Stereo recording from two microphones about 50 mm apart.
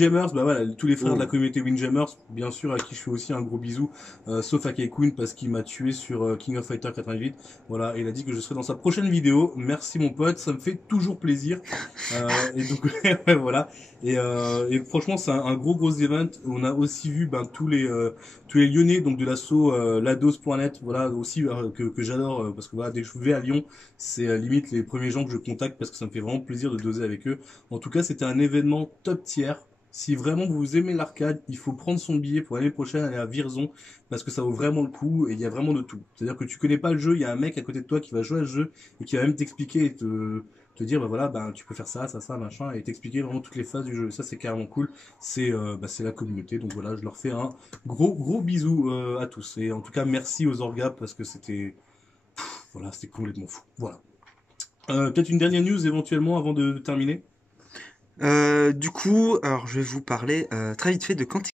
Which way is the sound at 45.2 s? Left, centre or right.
Centre.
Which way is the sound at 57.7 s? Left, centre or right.
Centre.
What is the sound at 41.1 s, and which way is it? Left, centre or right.
Speech, centre.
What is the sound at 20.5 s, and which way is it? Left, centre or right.
Speech, centre.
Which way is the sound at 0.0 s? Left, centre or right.
Centre.